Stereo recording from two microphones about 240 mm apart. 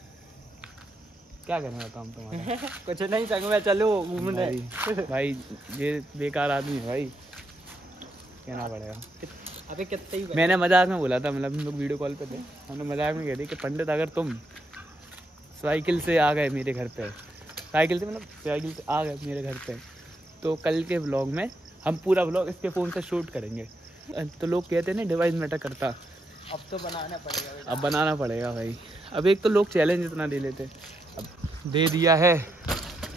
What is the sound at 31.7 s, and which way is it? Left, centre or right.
Speech, centre.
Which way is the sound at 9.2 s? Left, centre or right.
Right.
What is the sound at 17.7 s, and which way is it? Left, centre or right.
Cricket, centre.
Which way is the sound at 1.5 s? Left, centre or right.
Centre.